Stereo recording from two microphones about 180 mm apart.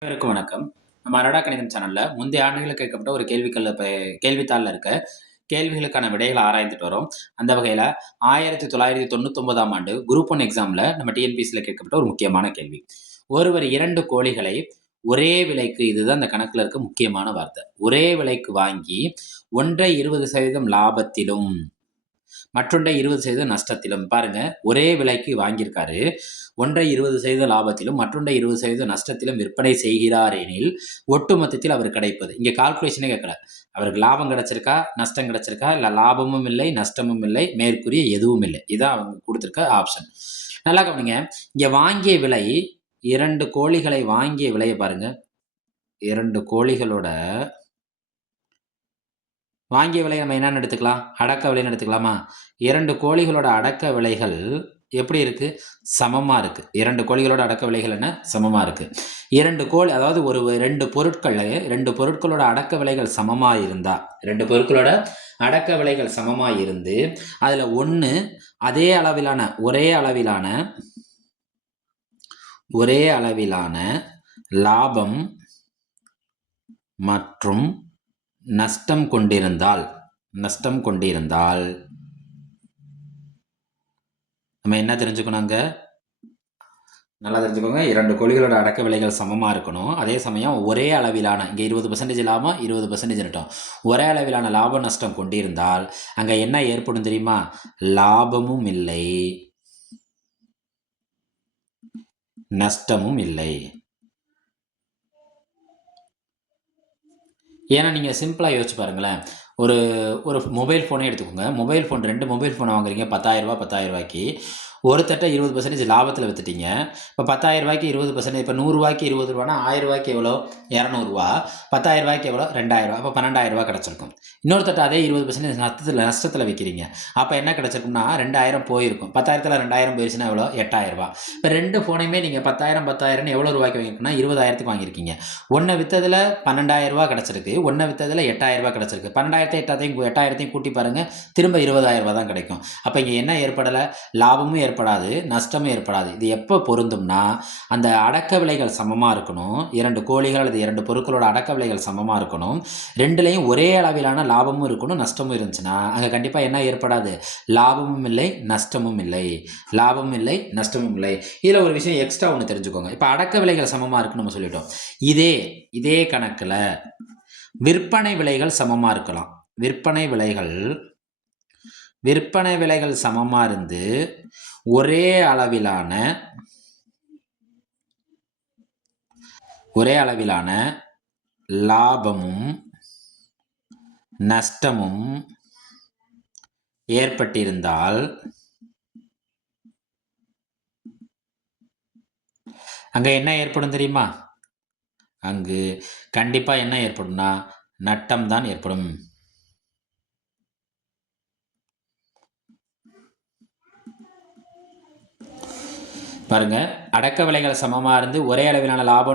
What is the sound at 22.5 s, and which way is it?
Speech, 45° right (ahead or behind).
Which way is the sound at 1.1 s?
35° right (ahead or behind).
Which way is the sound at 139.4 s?
40° right (ahead or behind).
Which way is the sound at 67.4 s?
50° right (ahead or behind).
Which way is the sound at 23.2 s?
40° right (ahead or behind).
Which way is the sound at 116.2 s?
35° right (ahead or behind).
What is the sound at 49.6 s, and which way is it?
Speech, 40° right (ahead or behind).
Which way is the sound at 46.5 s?
45° right (ahead or behind).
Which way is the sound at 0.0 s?
40° right (ahead or behind).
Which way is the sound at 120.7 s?
35° right (ahead or behind).